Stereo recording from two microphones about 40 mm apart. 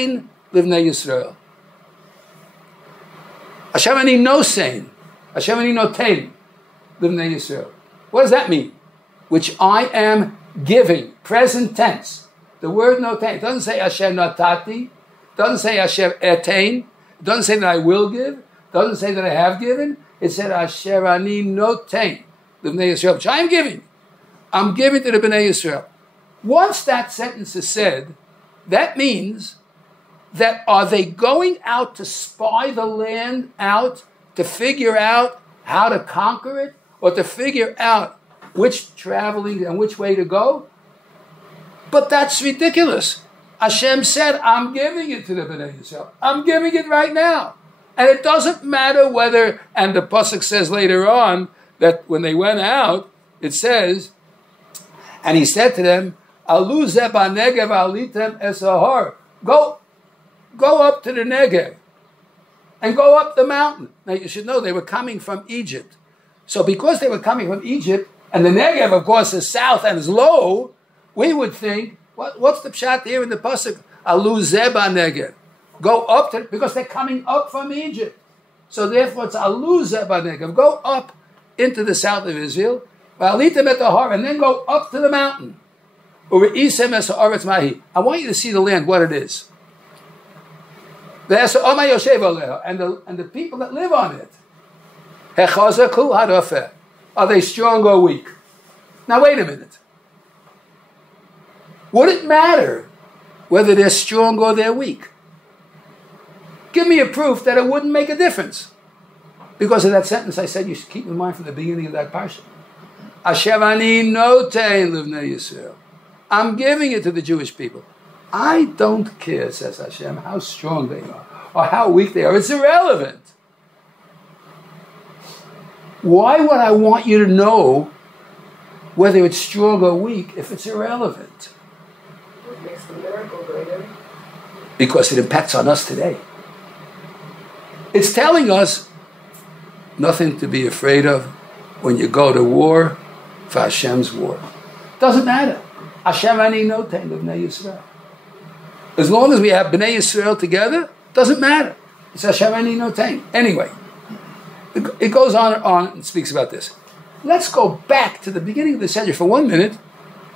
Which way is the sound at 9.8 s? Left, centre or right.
Right.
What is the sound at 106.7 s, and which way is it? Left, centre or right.
A man's voice, centre.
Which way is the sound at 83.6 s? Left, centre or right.
Right.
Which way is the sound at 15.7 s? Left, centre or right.
Right.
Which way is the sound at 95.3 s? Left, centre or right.
Centre.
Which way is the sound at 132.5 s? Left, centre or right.
Centre.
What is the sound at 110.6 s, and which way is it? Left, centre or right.
Speech, centre.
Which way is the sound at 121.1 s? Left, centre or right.
Centre.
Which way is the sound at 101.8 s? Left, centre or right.
Centre.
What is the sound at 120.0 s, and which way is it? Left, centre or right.
Speech, centre.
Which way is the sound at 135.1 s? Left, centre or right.
Centre.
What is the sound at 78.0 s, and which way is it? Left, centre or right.
Speech, centre.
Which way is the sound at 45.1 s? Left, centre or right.
Centre.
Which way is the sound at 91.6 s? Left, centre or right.
Centre.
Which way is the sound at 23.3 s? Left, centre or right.
Right.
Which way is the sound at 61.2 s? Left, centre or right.
Centre.